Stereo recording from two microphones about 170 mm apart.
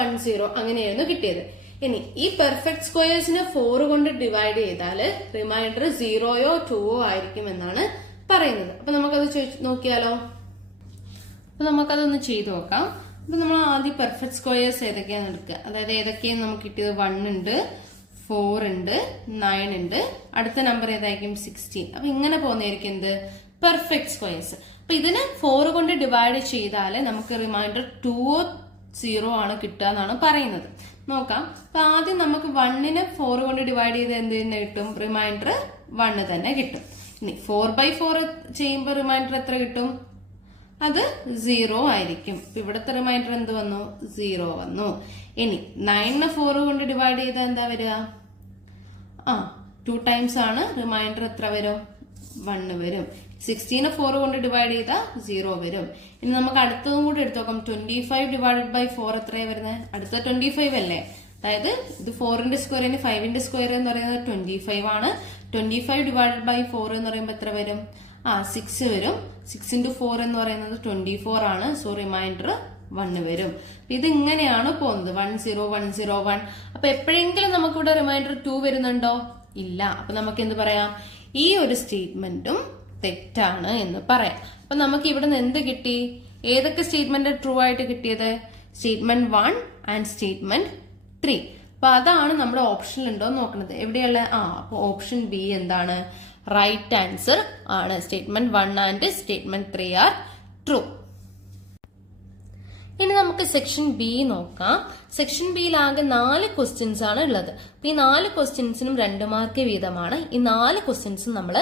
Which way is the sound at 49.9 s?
45° left (ahead or behind).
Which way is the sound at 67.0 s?
40° left (ahead or behind).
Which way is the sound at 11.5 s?
35° left (ahead or behind).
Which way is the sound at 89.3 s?
45° left (ahead or behind).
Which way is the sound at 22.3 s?
45° left (ahead or behind).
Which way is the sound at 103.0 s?
20° left (ahead or behind).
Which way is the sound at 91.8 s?
45° left (ahead or behind).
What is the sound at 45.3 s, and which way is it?
A woman's voice, 40° left (ahead or behind).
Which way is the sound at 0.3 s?
45° left (ahead or behind).